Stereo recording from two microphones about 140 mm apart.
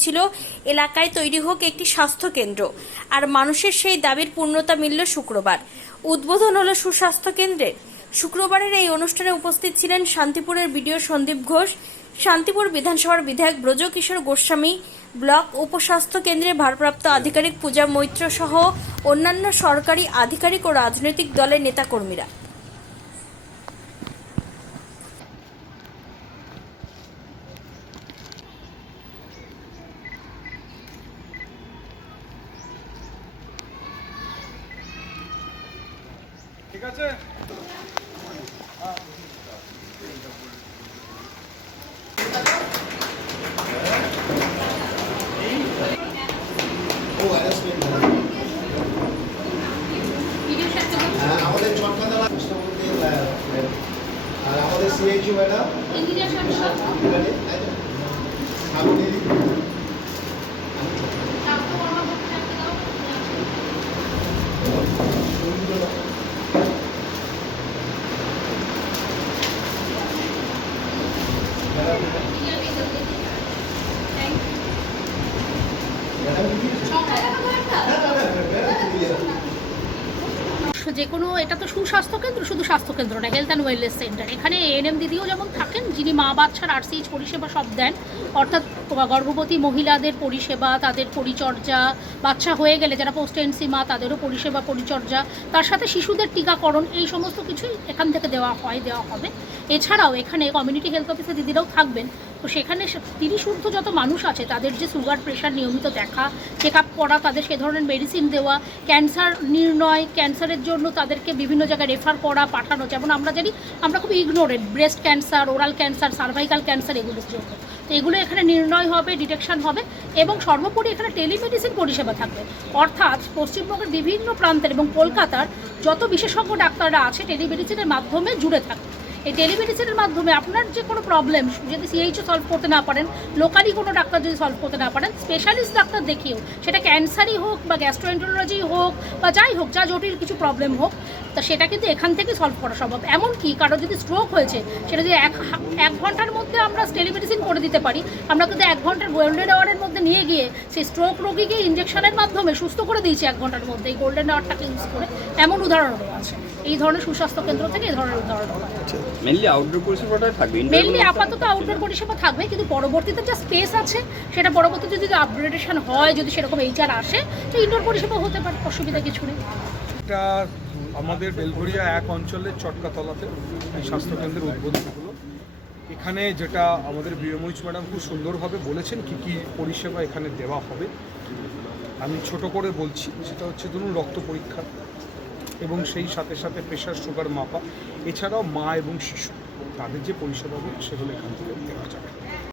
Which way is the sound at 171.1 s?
5° right (ahead or behind).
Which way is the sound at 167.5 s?
Centre (ahead or behind).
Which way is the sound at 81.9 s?
5° right (ahead or behind).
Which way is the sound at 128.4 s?
10° right (ahead or behind).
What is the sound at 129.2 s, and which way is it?
Speech, 10° right (ahead or behind).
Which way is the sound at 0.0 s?
10° left (ahead or behind).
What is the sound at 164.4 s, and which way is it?
A woman's voice, 10° right (ahead or behind).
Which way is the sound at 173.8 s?
10° right (ahead or behind).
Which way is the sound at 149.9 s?
15° right (ahead or behind).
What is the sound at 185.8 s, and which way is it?
Speech, 10° right (ahead or behind).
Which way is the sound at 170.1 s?
Centre (ahead or behind).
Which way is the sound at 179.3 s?
10° right (ahead or behind).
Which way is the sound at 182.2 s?
5° right (ahead or behind).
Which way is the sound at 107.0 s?
10° right (ahead or behind).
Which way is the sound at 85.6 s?
5° right (ahead or behind).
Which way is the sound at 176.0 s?
10° right (ahead or behind).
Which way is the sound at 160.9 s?
10° right (ahead or behind).